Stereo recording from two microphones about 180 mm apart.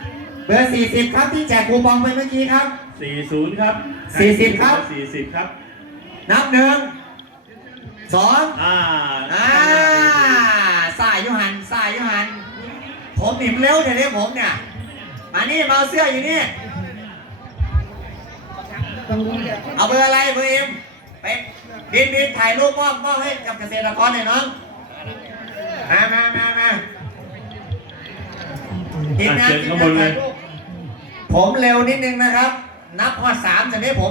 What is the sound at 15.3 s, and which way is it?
Speech, 55° right (ahead or behind).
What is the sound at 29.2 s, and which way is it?
A man's voice, 55° right (ahead or behind).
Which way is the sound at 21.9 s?
55° right (ahead or behind).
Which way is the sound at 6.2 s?
60° right (ahead or behind).